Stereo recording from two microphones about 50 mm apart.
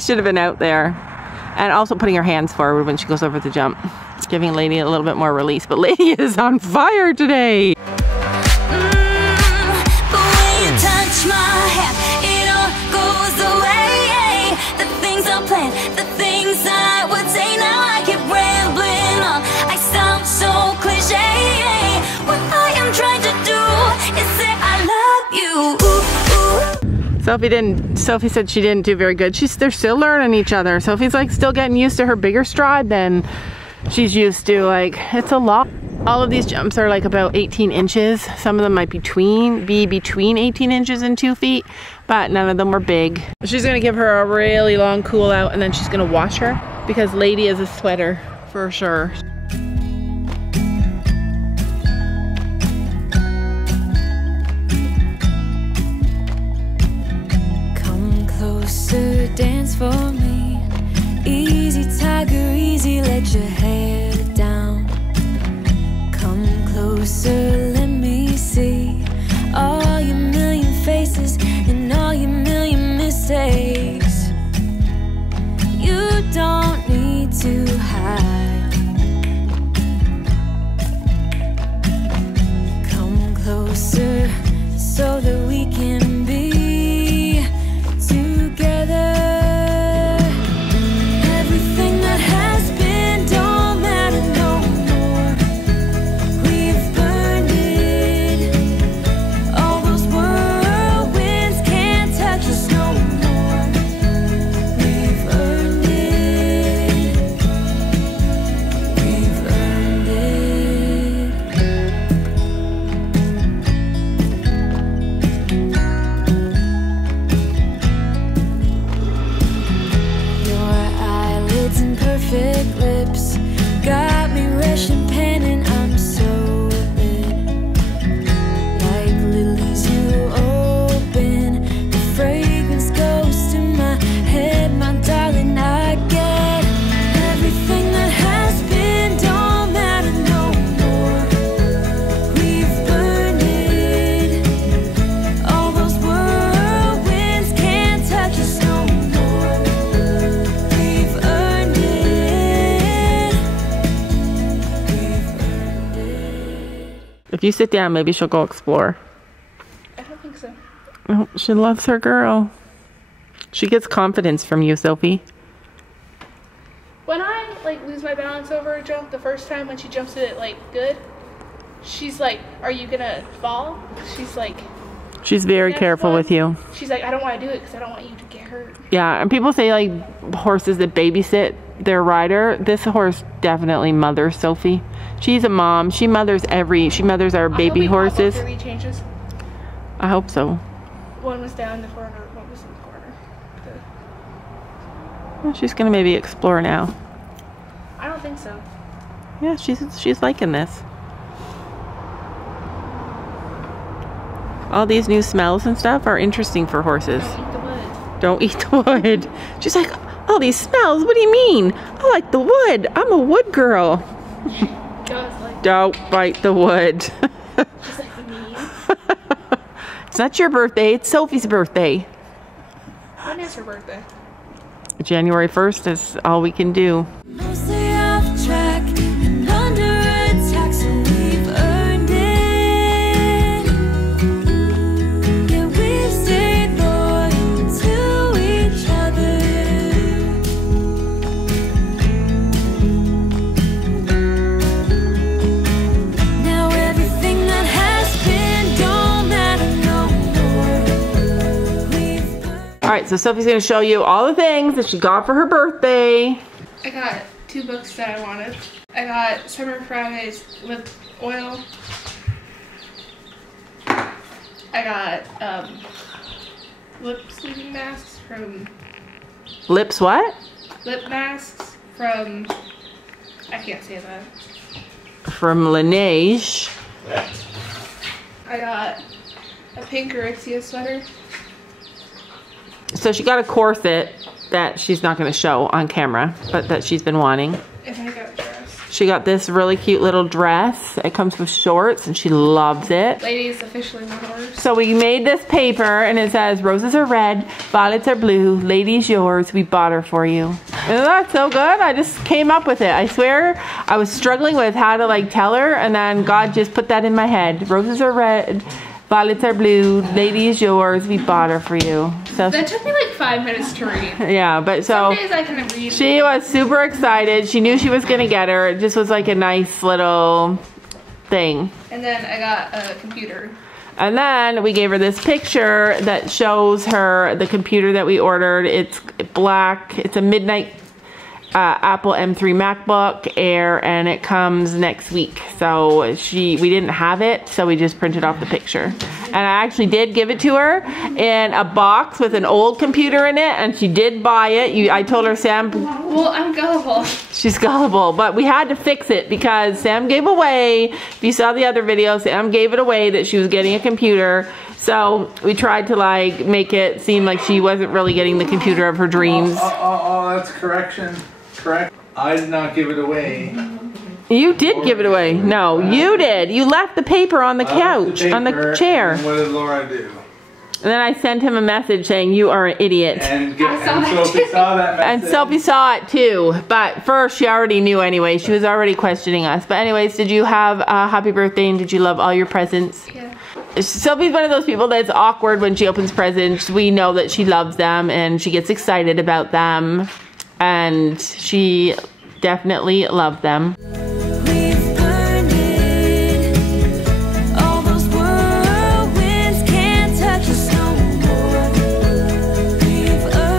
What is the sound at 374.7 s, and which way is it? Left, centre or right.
Speech, right.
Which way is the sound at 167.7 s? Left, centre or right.
Centre.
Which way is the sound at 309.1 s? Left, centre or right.
Right.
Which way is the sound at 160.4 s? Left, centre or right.
Centre.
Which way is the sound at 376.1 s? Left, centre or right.
Centre.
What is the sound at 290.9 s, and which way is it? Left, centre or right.
Speech, right.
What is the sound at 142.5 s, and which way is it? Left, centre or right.
Music, centre.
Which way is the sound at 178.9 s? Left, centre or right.
Right.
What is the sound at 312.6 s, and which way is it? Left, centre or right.
A woman's voice, centre.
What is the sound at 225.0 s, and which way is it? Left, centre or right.
Speech, right.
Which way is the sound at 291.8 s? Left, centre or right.
Right.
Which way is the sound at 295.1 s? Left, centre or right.
Right.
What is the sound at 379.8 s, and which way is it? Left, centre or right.
Speech, centre.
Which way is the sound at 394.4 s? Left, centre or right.
Centre.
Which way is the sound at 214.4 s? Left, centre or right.
Right.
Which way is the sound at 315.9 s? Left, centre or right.
Right.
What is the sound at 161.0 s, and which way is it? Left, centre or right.
Speech, centre.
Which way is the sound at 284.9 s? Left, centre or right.
Centre.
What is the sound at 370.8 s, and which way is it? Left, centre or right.
Speech, right.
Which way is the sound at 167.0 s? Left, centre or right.
Right.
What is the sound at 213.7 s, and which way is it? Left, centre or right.
Speech, centre.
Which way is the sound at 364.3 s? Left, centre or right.
Right.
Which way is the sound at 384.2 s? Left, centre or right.
Right.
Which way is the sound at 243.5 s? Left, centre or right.
Centre.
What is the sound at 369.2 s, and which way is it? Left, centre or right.
A man's voice, centre.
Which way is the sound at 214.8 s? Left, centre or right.
Centre.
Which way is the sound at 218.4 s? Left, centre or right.
Centre.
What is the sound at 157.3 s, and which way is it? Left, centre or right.
Speech, centre.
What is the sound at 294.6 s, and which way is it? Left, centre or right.
Speech, right.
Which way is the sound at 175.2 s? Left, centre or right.
Right.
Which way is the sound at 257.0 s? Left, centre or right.
Centre.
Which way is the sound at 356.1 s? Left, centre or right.
Centre.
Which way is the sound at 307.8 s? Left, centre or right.
Right.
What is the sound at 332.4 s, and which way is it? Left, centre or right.
A woman's voice, right.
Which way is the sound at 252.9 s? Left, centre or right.
Centre.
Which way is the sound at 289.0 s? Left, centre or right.
Centre.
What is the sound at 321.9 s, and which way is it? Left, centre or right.
A woman's voice, centre.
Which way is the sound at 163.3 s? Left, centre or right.
Centre.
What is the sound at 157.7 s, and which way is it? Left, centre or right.
Speech, right.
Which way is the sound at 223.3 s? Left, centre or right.
Right.